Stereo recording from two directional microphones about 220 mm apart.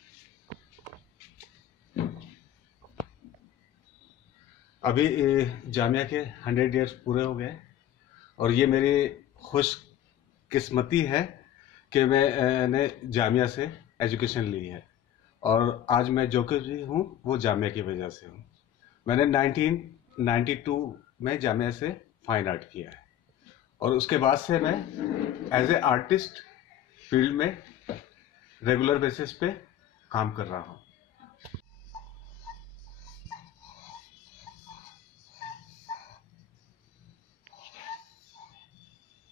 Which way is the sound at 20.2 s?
20° left (ahead or behind).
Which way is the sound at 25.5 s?
15° left (ahead or behind).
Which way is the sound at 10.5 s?
20° left (ahead or behind).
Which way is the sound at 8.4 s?
15° left (ahead or behind).